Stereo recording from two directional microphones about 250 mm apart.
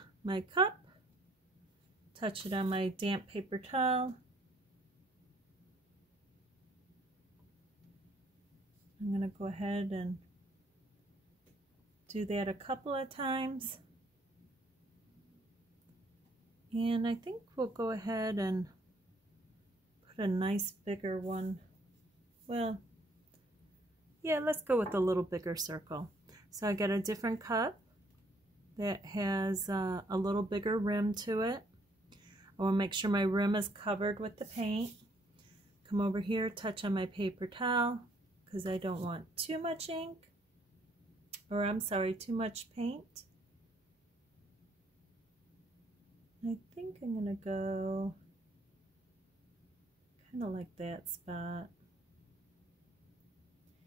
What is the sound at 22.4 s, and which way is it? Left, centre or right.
Speech, right.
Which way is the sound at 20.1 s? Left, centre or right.
Right.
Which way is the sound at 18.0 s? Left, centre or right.
Centre.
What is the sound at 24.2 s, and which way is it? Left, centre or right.
Speech, centre.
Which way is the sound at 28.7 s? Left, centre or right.
Centre.